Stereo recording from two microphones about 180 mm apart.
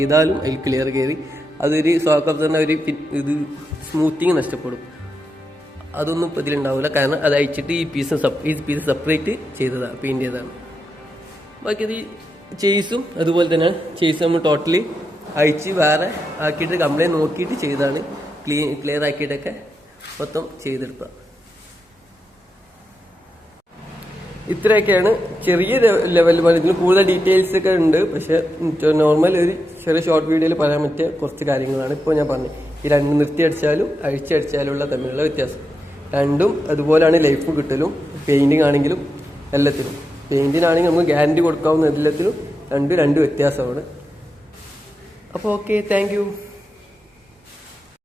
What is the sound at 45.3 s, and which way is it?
A man's voice, 10° right (ahead or behind).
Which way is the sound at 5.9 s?
15° right (ahead or behind).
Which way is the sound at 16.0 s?
15° right (ahead or behind).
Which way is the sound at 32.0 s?
15° right (ahead or behind).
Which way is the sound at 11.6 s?
5° right (ahead or behind).